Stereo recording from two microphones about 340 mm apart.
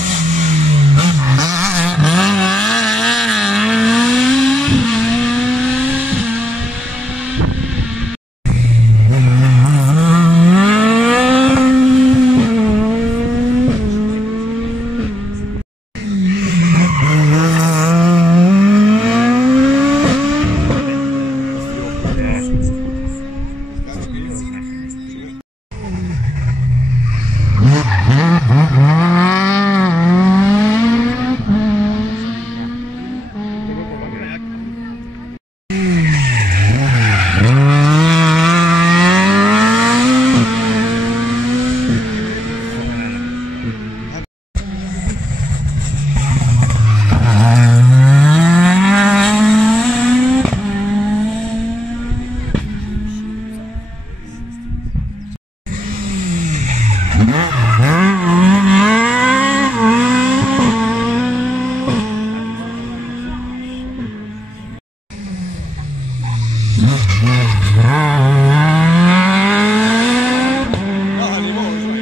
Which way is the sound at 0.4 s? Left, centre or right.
Centre.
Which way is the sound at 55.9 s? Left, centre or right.
Right.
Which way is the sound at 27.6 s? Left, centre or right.
Centre.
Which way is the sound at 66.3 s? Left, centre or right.
Centre.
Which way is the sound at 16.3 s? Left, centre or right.
Right.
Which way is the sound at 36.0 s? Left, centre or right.
Right.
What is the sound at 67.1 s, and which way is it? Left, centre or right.
Vehicle, centre.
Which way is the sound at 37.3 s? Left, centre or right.
Centre.